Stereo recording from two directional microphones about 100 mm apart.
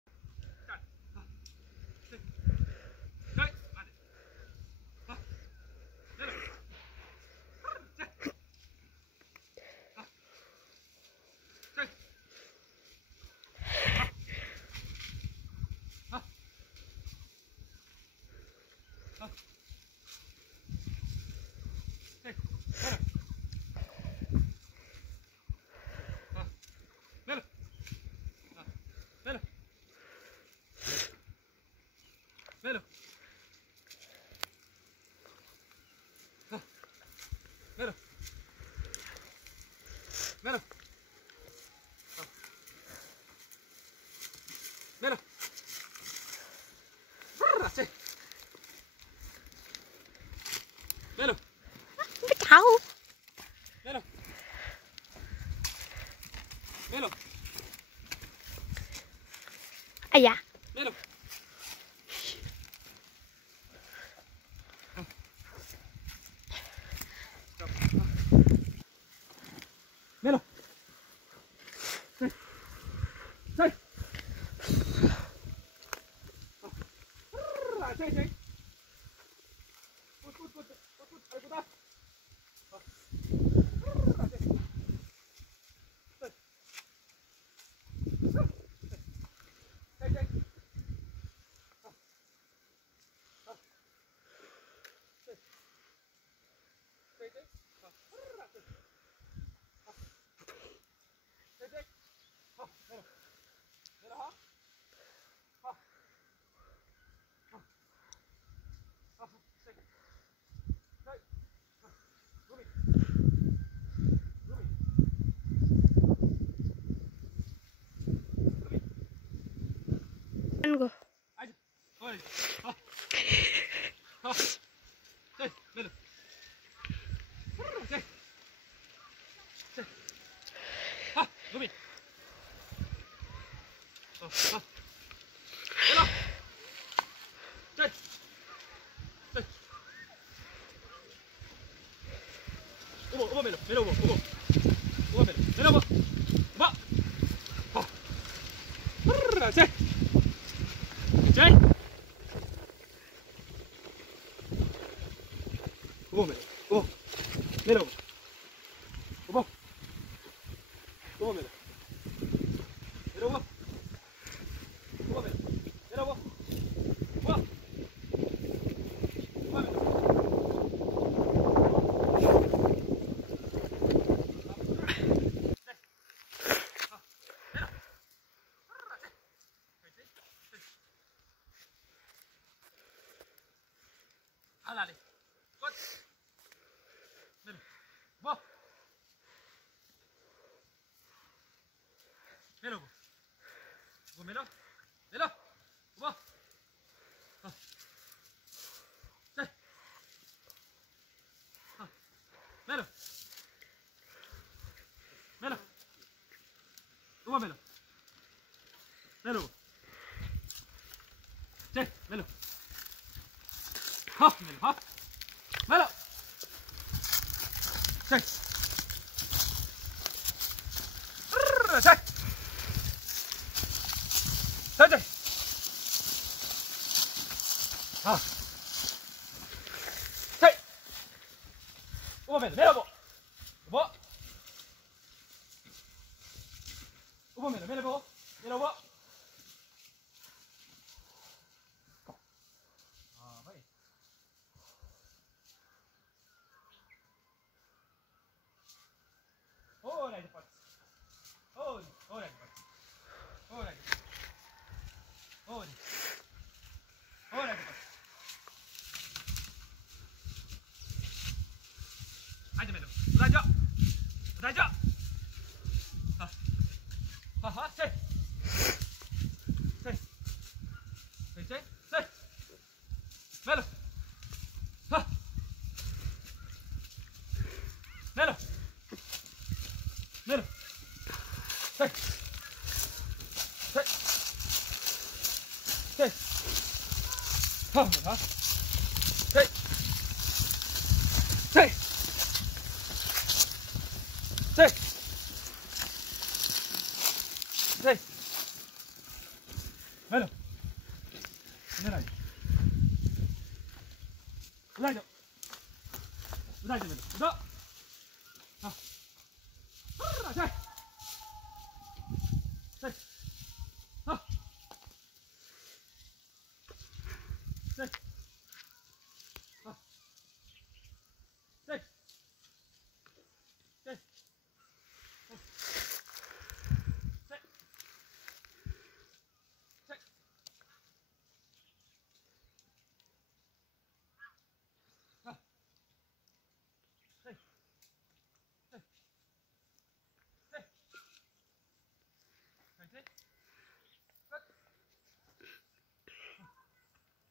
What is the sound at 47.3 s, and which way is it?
Dog, 35° right (ahead or behind).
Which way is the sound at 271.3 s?
5° right (ahead or behind).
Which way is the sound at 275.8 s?
5° left (ahead or behind).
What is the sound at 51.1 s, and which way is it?
Speech, 50° right (ahead or behind).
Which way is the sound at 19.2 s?
25° right (ahead or behind).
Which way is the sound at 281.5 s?
15° left (ahead or behind).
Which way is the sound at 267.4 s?
5° right (ahead or behind).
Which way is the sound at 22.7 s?
25° left (ahead or behind).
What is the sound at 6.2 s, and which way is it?
Wheeze, 25° left (ahead or behind).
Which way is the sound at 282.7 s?
20° left (ahead or behind).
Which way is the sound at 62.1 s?
5° left (ahead or behind).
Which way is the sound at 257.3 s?
15° left (ahead or behind).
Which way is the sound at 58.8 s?
Centre (ahead or behind).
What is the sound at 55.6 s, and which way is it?
Horse, 20° left (ahead or behind).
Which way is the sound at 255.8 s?
25° left (ahead or behind).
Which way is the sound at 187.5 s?
5° right (ahead or behind).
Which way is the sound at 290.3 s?
35° left (ahead or behind).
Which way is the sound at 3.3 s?
20° right (ahead or behind).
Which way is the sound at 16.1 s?
25° right (ahead or behind).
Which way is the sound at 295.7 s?
35° left (ahead or behind).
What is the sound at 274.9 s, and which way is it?
Dog, 10° right (ahead or behind).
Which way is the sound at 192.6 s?
10° right (ahead or behind).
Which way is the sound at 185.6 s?
30° right (ahead or behind).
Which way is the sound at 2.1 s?
15° right (ahead or behind).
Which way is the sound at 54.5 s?
20° left (ahead or behind).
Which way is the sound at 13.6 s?
20° left (ahead or behind).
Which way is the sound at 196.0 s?
Centre (ahead or behind).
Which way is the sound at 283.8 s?
30° left (ahead or behind).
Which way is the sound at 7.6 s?
15° right (ahead or behind).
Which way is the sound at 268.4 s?
25° left (ahead or behind).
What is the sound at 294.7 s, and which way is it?
Livestock, 30° left (ahead or behind).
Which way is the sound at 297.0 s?
85° left.